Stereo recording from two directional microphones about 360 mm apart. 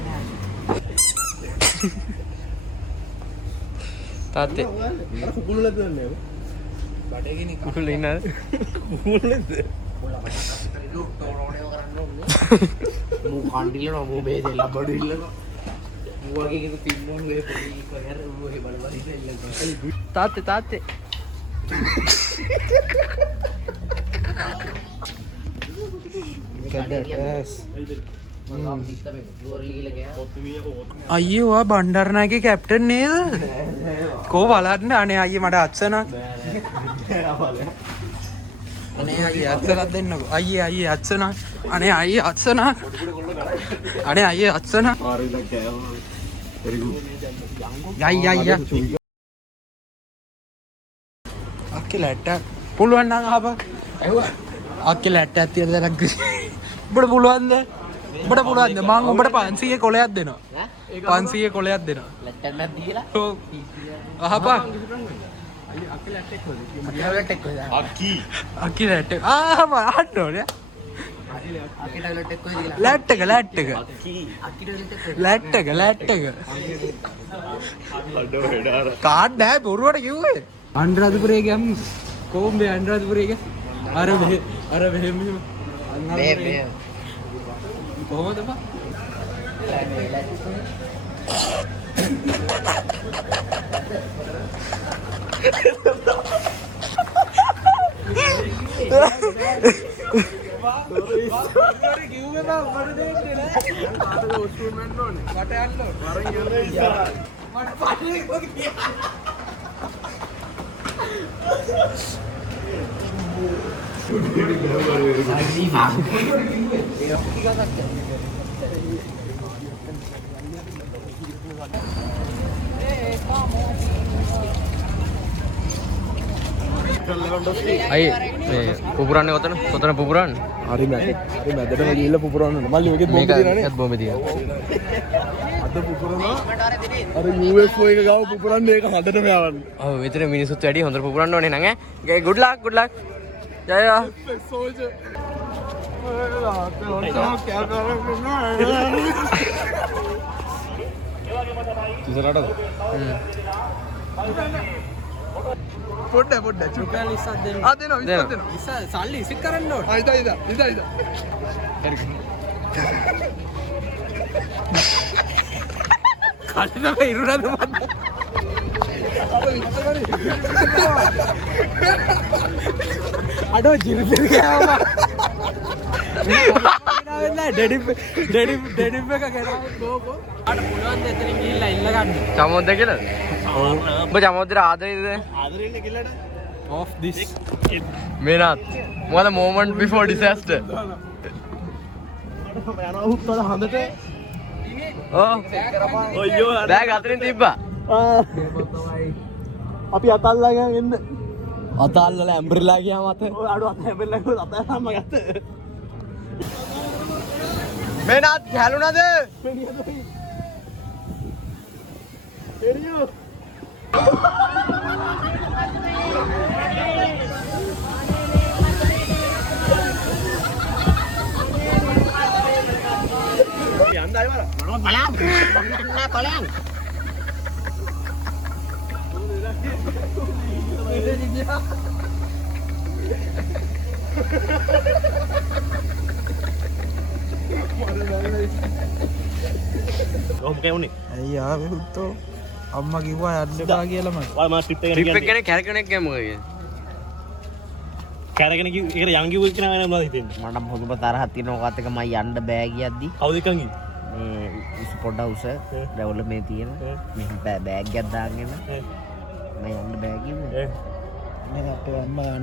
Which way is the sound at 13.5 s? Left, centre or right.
Centre.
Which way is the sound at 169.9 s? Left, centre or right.
Centre.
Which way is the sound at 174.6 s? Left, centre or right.
Centre.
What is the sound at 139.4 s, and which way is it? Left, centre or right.
A man's voice, centre.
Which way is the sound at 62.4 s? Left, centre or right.
Centre.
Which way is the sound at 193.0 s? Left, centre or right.
Centre.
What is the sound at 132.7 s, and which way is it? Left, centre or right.
Speech, centre.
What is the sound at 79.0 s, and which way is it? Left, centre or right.
Speech, centre.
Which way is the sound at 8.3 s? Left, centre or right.
Right.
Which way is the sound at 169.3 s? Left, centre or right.
Centre.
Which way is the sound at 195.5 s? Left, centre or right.
Right.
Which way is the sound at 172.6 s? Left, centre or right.
Centre.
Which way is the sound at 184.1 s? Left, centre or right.
Centre.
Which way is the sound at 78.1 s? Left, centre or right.
Right.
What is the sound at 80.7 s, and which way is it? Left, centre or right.
A man's voice, centre.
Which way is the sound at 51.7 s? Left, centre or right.
Centre.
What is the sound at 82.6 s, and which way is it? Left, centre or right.
Speech, centre.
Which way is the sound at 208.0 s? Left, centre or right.
Centre.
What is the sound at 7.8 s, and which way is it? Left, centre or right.
A man's voice, centre.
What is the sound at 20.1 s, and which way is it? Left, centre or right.
Speech, centre.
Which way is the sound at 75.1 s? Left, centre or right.
Centre.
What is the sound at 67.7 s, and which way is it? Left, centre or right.
A man's voice, right.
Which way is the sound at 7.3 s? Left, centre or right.
Right.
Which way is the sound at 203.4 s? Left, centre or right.
Centre.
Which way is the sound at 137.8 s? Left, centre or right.
Right.